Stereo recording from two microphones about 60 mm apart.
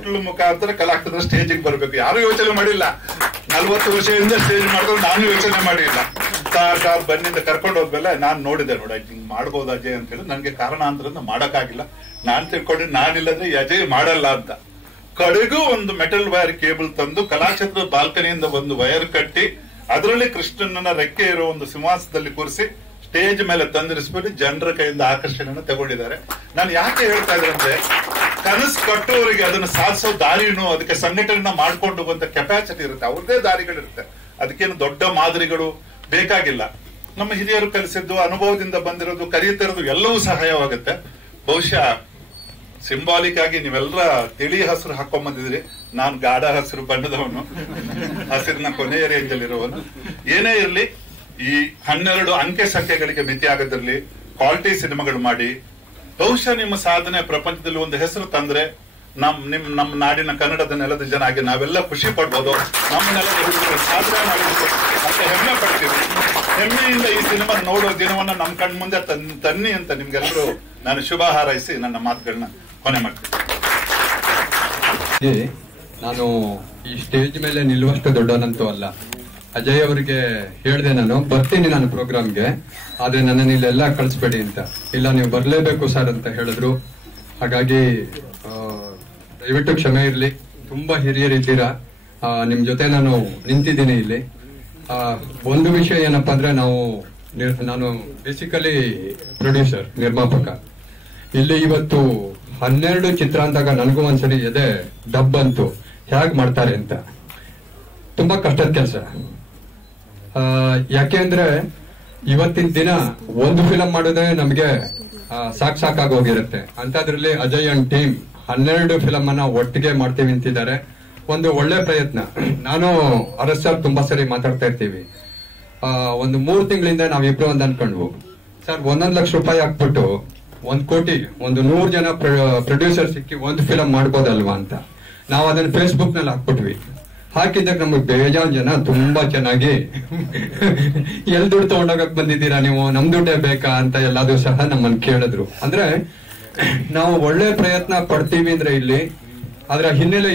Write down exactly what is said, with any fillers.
ಮುಖಾಂತರ ಕಲಾಕ್ಷೇತ್ರ ಸ್ಟೇಜಿಗೆ ಬರ್ಬೇಕು. ಯಾರು ಯೋಚನೆ ಮಾಡಿಲ್ಲ. ನಲ್ವತ್ತು ವರ್ಷದಿಂದ ಸ್ಟೇಜ್ ಮಾಡಿದ್ರೆ ನಾನು ಯೋಚನೆ ಮಾಡಿಲ್ಲ. ಸಾರ್ ಬನ್ನಿಂದ ಕರ್ಕೊಂಡು ಹೋದ್ಮೇಲೆ ನಾನ್ ನೋಡಿದೆ, ನೋಡ ಹಿಂಗ್ ಮಾಡ್ಬೋದು ಅಜಯ್ ಅಂತ ಹೇಳಿ. ನನ್ಗೆ ಕಾರಣಾಂತರದಿಂದ ಮಾಡಕ್ಕಾಗಿಲ್ಲ. ನಾನ್ ತಿಳ್ಕೊಂಡೆ ನಾನಿಲ್ಲಂದ್ರೆ ಅಜಯ್ ಮಾಡಲ್ಲ ಅಂತ. ಕಡೆಗೂ ಒಂದು ಮೆಟಲ್ ವೈರ್ ಕೇಬಲ್ ತಂದು ಕಲಾಕ್ಷೇತ್ರದ ಬಾಲ್ಕನಿಯಿಂದ ಒಂದು ವೈರ್ ಕಟ್ಟಿ ಅದರಲ್ಲಿ ಕೃಷ್ಣನ ರೆಕ್ಕೆ ಇರೋ ಒಂದು ಸಿಂಹಾಸನದಲ್ಲಿ ಕೂರಿಸಿ ಸ್ಟೇಜ್ ಮೇಲೆ ತಂದಿರಿಸ್ಬಿಟ್ಟು ಜನರ ಕೈಯಿಂದ ಆಕರ್ಷಣೆಯನ್ನು ತಗೊಂಡಿದ್ದಾರೆ. ನಾನು ಯಾಕೆ ಹೇಳ್ತಾ ಇದ್ರೆ ಅಂದ್ರೆ, ಕನಸು ಕಟ್ಟುವವರಿಗೆ ಅದನ್ನು ಸಾಧಿಸೋ ದಾರಿನೂ ಅದಕ್ಕೆ ಸಂಘಟನೆ ಮಾಡ್ಕೊಂಡು ಬಂದ ಕೆಪಾಸಿಟಿ ಇರುತ್ತೆ, ಅವ್ರದೇ ದಾರಿಗಳಿರುತ್ತೆ. ಅದಕ್ಕೇನು ದೊಡ್ಡ ಮಾದರಿಗಳು ಬೇಕಾಗಿಲ್ಲ. ನಮ್ಮ ಹಿರಿಯರು ಕಲಿಸಿದ್ದು, ಅನುಭವದಿಂದ ಬಂದಿರೋದು, ಕರೀತಿರೋದು ಎಲ್ಲವೂ ಸಹಾಯವಾಗುತ್ತೆ. ಬಹುಶಃ ಸಿಂಬಾಲಿಕ್ ಆಗಿ ನೀವೆಲ್ಲರ ತಿಳಿ ಹಸಿರು ಹಾಕೊಂಡ್ ಬಂದಿದ್ರಿ. ನಾನು ಗಾಢ ಹಸಿರು ಬಣ್ಣದವನು, ಹಸಿರಿನ ಕೊನೆಯ ರೇಂಜ್ ಅಲ್ಲಿ ಇರುವನು. ಏನೇ ಇರಲಿ, ಈ ಹನ್ನೆರಡು ಅಂಕೆ ಸಂಖ್ಯೆಗಳಿಗೆ ಮಿತಿ ಆಗದಿರಲಿ, ಕ್ವಾಲಿಟಿ ಸಿನಿಮಾಗಳು ಮಾಡಿ ಬಹುಶಃ ನಿಮ್ಮ ಸಾಧನೆ ಪ್ರಪಂಚದಲ್ಲಿ ಒಂದು ಹೆಸರು ತಂದ್ರೆ ನಮ್ ನಿಮ್ ನಮ್ಮ ನಾಡಿನ ಕನ್ನಡದ ನೆಲದ ಜನ ಆಗಿ ನಾವೆಲ್ಲ ಖುಷಿ ಪಡ್ಬೋದು. ನಮ್ಮ ನೆಲದ ಹುಡುಗರು ಸಾಧನೆ ಮಾಡಿದ್ರು ಅಂತ ಹೆಮ್ಮೆ ಪಡ್ತೀವಿ. ಹೆಮ್ಮೆಯಿಂದ ಈ ಸಿನಿಮಾ ನೋಡೋ ದಿನವನ್ನ ನಮ್ ಕಣ್ ಮುಂದೆ ತನ್ನಿ ಅಂತ ನಿಮ್ಗೆಲ್ಲರೂ ನಾನು ಶುಭ ಹಾರೈಸಿ ನನ್ನ ಮಾತುಗಳನ್ನ ಕೊನೆ ಮಾಡ್ತೀನಿ. ನಾನು ಈ ಸ್ಟೇಜ್ ಮೇಲೆ ನಿಲ್ಲುವಷ್ಟು ದೊಡ್ಡವನಂತೂ ಅಲ್ಲ. ಅಜಯ್ ಅವರಿಗೆ ಹೇಳ್ದೆ, ನಾನು ಬರ್ತೀನಿ ನಾನು ಪ್ರೋಗ್ರಾಮ್ಗೆ, ಆದ್ರೆ ನನ್ನನ್ನು ಇಲ್ಲೆಲ್ಲ ಕಳಿಸ್ಬೇಡಿ ಅಂತ. ಇಲ್ಲ, ನೀವು ಬರ್ಲೇಬೇಕು ಸರ್ ಅಂತ ಹೇಳಿದ್ರು. ಹಾಗಾಗಿ ದಯವಿಟ್ಟು ಕ್ಷಮೆ ಇರ್ಲಿ. ತುಂಬಾ ಹಿರಿಯರಿದ್ದೀರಾ, ನಿಮ್ ಜೊತೆ ನಾನು ನಿಂತಿದ್ದೀನಿ ಇಲ್ಲಿ. ಒಂದು ವಿಷಯ ಏನಪ್ಪಾ ಅಂದ್ರೆ, ನಾವು ನಾನು ಬೇಸಿಕಲಿ ಪ್ರೊಡ್ಯೂಸರ್, ನಿರ್ಮಾಪಕ. ಇಲ್ಲಿ ಇವತ್ತು ಹನ್ನೆರಡು ಚಿತ್ರ ಅಂದಾಗ ನನಗೂ ಒಂದ್ಸರಿ ಎದೆ ಡಬ್ ಅಂತು, ಹೇಗ್ ಮಾಡ್ತಾರೆ ಅಂತ. ತುಂಬಾ ಕಷ್ಟದ ಕೆಲಸ. ಯಾಕೆ ಅಂದ್ರೆ ಇವತ್ತಿನ ದಿನ ಒಂದು ಫಿಲಂ ಮಾಡೋದೇ ನಮ್ಗೆ ಸಾಕ್ ಸಾಕಾಗಿ ಹೋಗಿರುತ್ತೆ. ಅಂತದ್ರಲ್ಲಿ ಅಜಯ್ ಅಂಡ್ ಟೀಮ್ ಹನ್ನೆರಡು ಫಿಲಂ ಅನ್ನ ಒಟ್ಟಿಗೆ ಮಾಡ್ತೀವಿ ಅಂತಿದ್ದಾರೆ. ಒಂದು ಒಳ್ಳೆ ಪ್ರಯತ್ನ. ನಾನು ಅರಸ್ ಸರ್ ತುಂಬಾ ಸರಿ ಮಾತಾಡ್ತಾ ಇರ್ತೀವಿ. ಆ ಒಂದು ಮೂರ್ ತಿಂಗಳಿಂದ ನಾವಿಬ್ರು ಒಂದ್ ಅನ್ಕೊಂಡ್ವು, ಸರ್ ಒಂದೊಂದ್ ಲಕ್ಷ ರೂಪಾಯಿ ಹಾಕ್ಬಿಟ್ಟು ಒಂದ್ ಕೋಟಿ ಒಂದು ನೂರ್ ಜನ ಪ್ರೊಡ್ಯೂಸರ್ ಸಿಕ್ಕಿ ಒಂದು ಫಿಲಂ ಮಾಡ್ಬೋದಲ್ವಾ ಅಂತ. ನಾವು ಅದನ್ನ ಫೇಸ್ಬುಕ್ ನಲ್ಲಿ ಹಾಕ್ಬಿಟ್ವಿ. ಹಾಕಿದಾಗ ನಮಗ್ ಬೇಜಾನ್ ಜನ ತುಂಬಾ ಚೆನ್ನಾಗಿ ಎಲ್ ದುಡ್ಡು ತಗೊಂಡೋಗಕ್ ಬಂದಿದ್ದೀರಾ ನೀವು, ನಮ್ ದುಡ್ಡೇ ಬೇಕಾ ಅಂತ ಎಲ್ಲಾದ್ರೂ ಸಹ ನಮ್ಮನ್ನ ಕೇಳಿದ್ರು. ಅಂದ್ರೆ ನಾವು ಒಳ್ಳೆ ಪ್ರಯತ್ನ ಪಡ್ತೀವಿ ಅಂದ್ರೆ ಇಲ್ಲಿ ಅದರ ಹಿನ್ನೆಲೆ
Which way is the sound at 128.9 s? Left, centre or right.
Right.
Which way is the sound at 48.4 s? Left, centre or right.
Right.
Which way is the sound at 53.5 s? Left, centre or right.
Right.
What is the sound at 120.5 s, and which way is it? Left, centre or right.
A man's voice, right.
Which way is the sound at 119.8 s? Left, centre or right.
Right.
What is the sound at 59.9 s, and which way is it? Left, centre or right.
A man's voice, right.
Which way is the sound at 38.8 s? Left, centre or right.
Right.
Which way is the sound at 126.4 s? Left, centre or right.
Right.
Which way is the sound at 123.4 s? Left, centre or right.
Right.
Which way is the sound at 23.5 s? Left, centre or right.
Right.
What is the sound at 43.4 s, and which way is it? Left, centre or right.
A man's voice, right.